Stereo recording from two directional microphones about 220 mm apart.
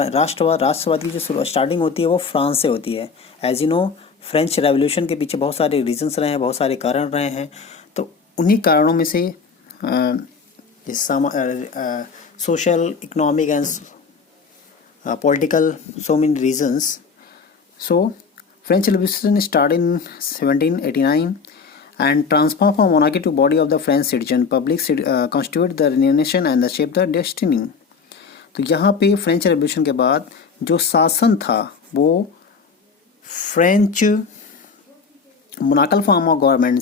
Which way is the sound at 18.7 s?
40° left (ahead or behind).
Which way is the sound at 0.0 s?
30° left (ahead or behind).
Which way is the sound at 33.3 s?
35° left (ahead or behind).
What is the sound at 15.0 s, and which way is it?
Speech, 35° left (ahead or behind).